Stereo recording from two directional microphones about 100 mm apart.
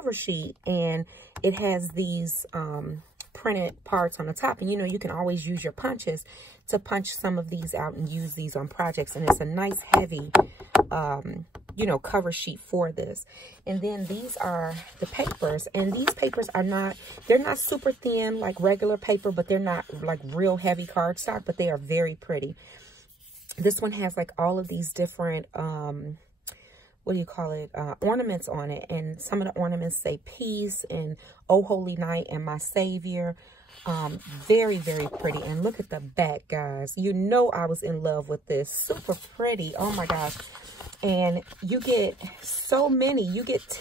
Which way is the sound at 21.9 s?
30° right (ahead or behind).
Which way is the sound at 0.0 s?
20° right (ahead or behind).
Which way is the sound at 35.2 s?
30° right (ahead or behind).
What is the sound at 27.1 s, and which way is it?
Speech, 25° right (ahead or behind).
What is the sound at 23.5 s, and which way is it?
Speech, 25° right (ahead or behind).